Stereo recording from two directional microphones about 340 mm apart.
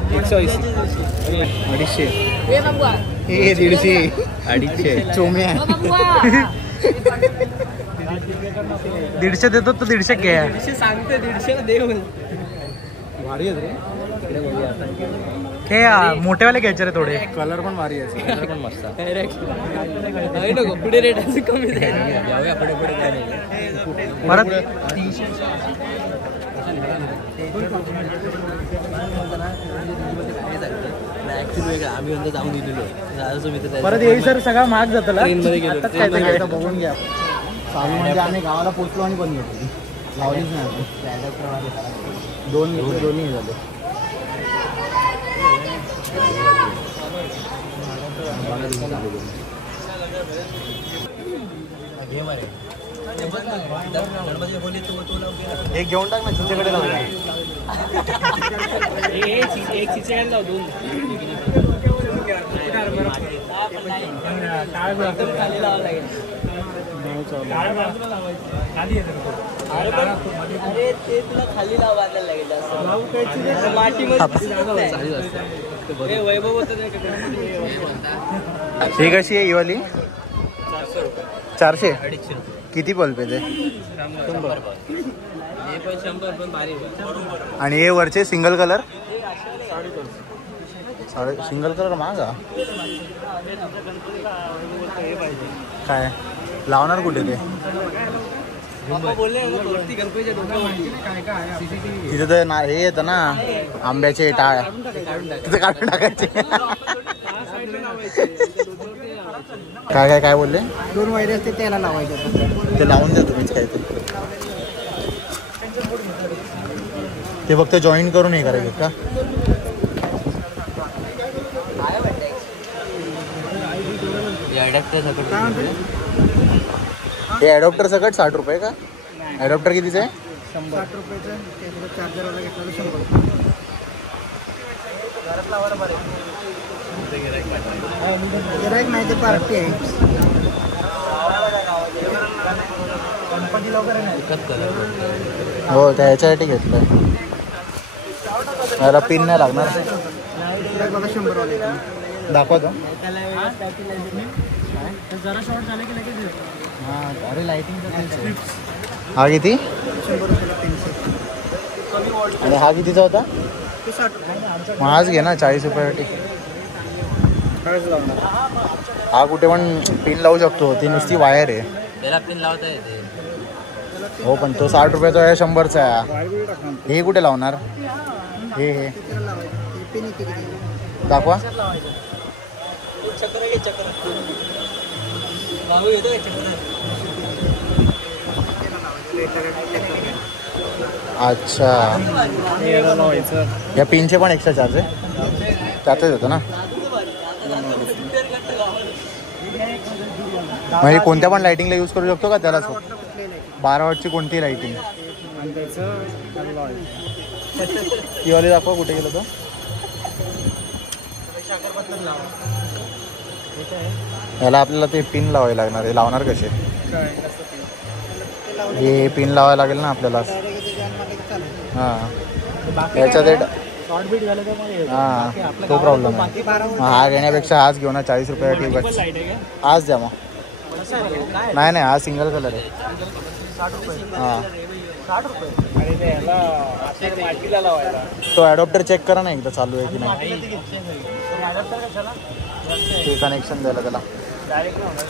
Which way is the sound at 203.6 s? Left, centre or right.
Centre.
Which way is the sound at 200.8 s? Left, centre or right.
Centre.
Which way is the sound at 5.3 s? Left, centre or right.
Centre.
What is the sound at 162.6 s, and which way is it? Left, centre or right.
Speech, centre.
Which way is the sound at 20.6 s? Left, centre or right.
Centre.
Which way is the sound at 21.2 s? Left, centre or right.
Left.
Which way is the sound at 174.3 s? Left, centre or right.
Centre.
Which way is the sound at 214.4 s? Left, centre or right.
Centre.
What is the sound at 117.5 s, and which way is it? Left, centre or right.
A man's voice, centre.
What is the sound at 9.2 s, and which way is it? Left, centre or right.
Speech, centre.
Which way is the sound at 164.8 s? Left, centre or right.
Centre.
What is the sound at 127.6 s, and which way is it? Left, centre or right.
A man's voice, centre.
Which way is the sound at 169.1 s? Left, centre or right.
Centre.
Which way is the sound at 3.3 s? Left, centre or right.
Left.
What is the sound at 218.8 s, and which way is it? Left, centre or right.
Speech, centre.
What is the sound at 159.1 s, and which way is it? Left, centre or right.
Speech, centre.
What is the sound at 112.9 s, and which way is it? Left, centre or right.
Speech, centre.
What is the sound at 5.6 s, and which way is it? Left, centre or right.
Speech, centre.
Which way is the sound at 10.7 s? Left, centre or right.
Left.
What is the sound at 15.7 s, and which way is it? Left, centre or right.
Speech, centre.